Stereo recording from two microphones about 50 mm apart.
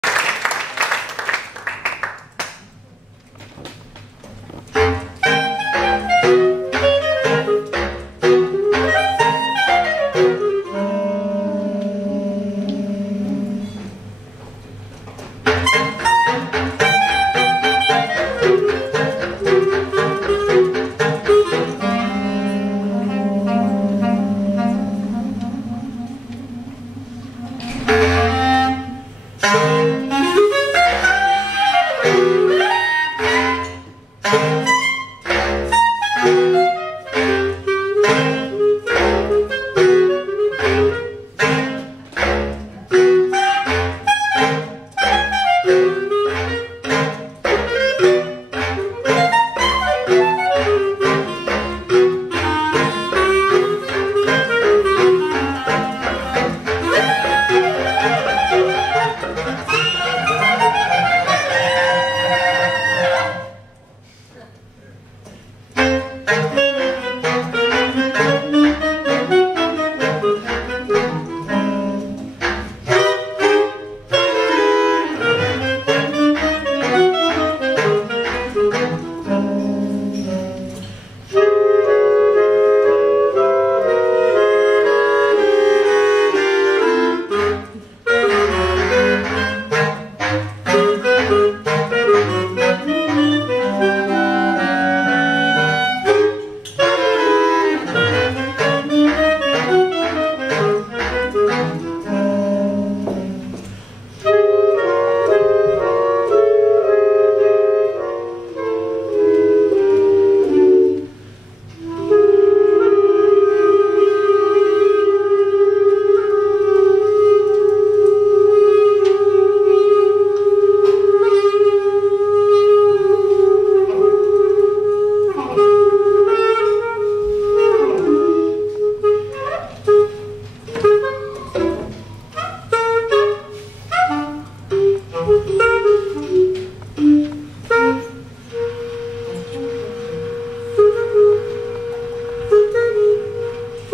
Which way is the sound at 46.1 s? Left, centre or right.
Centre.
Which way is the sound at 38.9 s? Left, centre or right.
Centre.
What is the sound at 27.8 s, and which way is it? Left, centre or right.
Music, centre.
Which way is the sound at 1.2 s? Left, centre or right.
Right.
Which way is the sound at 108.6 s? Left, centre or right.
Centre.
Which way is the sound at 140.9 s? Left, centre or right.
Centre.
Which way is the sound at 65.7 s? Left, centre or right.
Centre.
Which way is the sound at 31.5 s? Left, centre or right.
Centre.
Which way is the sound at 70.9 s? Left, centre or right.
Centre.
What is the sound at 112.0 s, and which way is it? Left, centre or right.
Music, centre.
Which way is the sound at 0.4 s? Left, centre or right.
Centre.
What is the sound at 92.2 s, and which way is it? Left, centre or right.
Clarinet, centre.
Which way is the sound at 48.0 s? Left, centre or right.
Centre.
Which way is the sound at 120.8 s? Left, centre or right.
Centre.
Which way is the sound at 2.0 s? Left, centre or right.
Centre.